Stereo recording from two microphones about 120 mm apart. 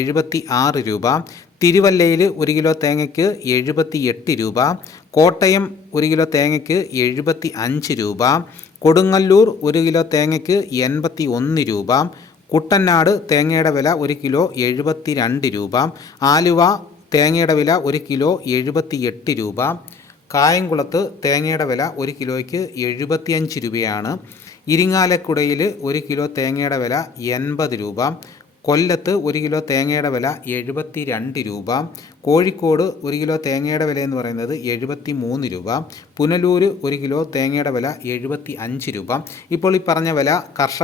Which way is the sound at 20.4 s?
30° left (ahead or behind).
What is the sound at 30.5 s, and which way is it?
Speech, 15° left (ahead or behind).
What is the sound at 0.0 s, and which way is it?
A man's voice, 30° left (ahead or behind).